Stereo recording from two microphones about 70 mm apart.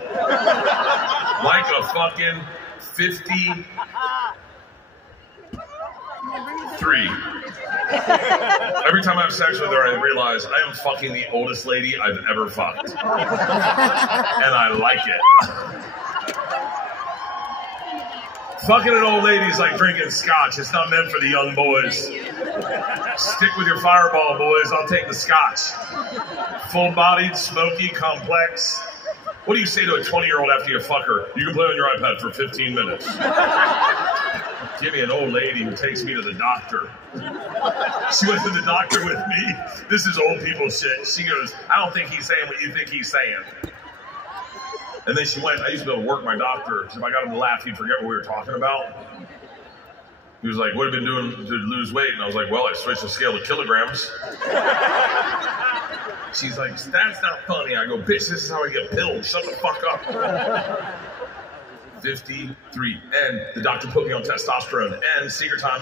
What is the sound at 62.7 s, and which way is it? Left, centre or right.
A man's voice, right.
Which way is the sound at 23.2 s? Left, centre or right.
Right.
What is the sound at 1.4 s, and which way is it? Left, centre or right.
A man's voice, right.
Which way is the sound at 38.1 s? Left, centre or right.
Right.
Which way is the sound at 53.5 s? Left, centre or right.
Right.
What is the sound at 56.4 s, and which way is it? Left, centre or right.
A man's voice, right.